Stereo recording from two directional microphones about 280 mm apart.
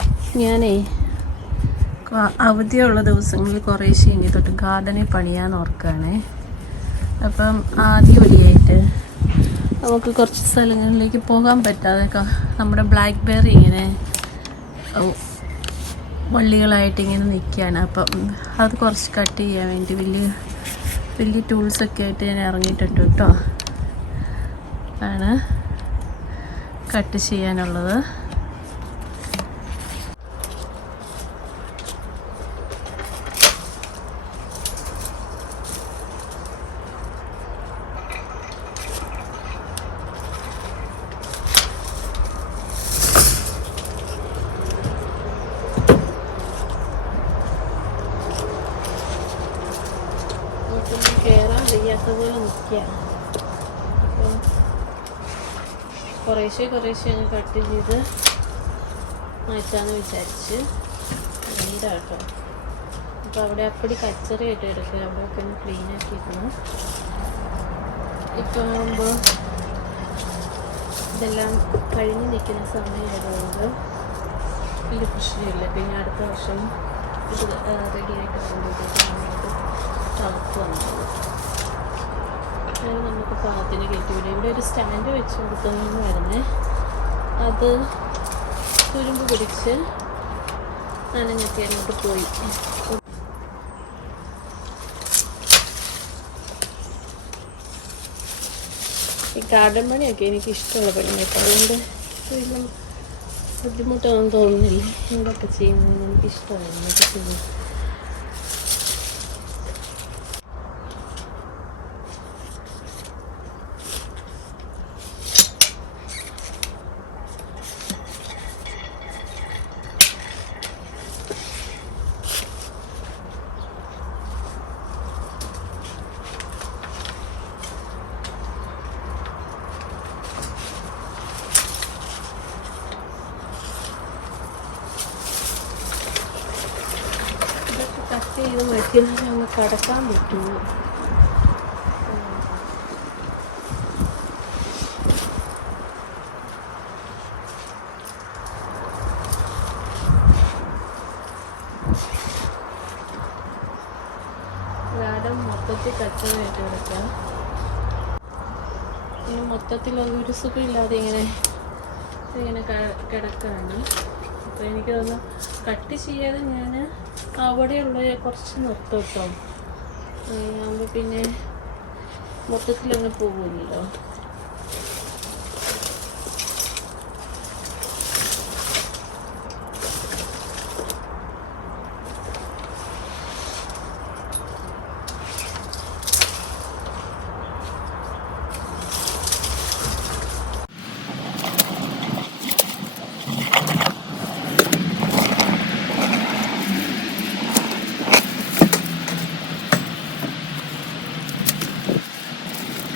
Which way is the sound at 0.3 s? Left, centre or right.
Centre.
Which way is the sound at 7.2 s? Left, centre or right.
Centre.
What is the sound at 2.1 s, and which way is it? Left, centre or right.
A woman's voice, centre.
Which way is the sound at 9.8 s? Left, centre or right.
Left.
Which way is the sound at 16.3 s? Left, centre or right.
Centre.